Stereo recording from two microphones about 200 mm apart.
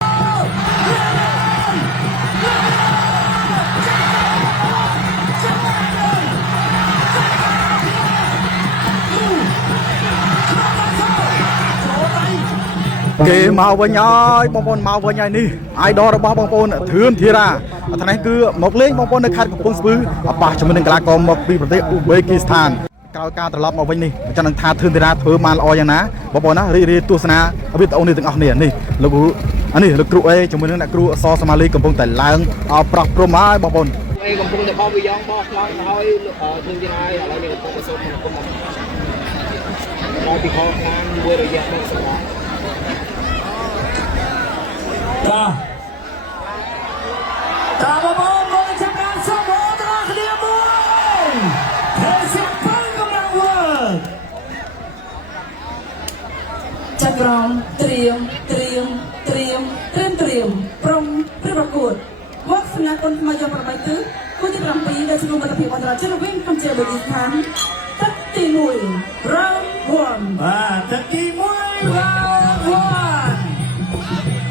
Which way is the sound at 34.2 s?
35° left (ahead or behind).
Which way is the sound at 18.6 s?
5° left (ahead or behind).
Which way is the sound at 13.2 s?
15° left (ahead or behind).